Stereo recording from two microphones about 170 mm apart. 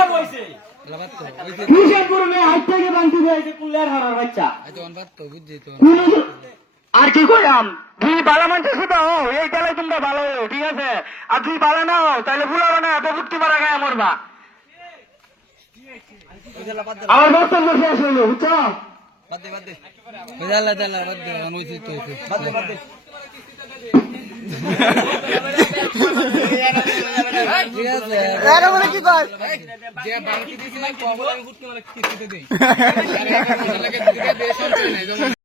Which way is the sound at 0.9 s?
75° right (ahead or behind).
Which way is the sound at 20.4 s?
70° right (ahead or behind).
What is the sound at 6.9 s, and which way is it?
Speech, 40° left (ahead or behind).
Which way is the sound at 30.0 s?
70° right (ahead or behind).